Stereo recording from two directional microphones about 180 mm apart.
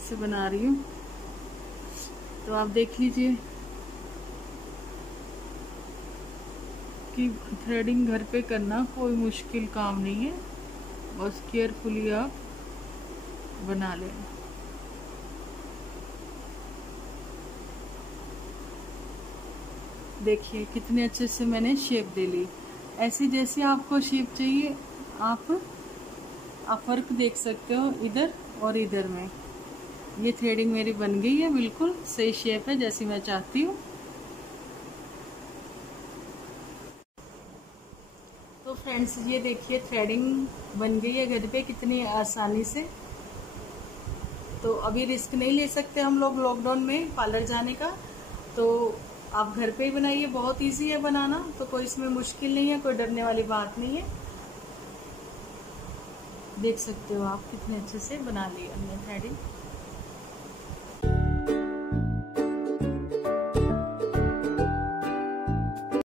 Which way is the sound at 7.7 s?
5° right (ahead or behind).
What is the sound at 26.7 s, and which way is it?
Speech, 25° right (ahead or behind).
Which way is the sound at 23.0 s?
10° right (ahead or behind).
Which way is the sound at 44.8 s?
15° left (ahead or behind).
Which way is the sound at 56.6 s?
20° left (ahead or behind).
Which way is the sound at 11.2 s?
Centre (ahead or behind).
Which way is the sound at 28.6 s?
15° right (ahead or behind).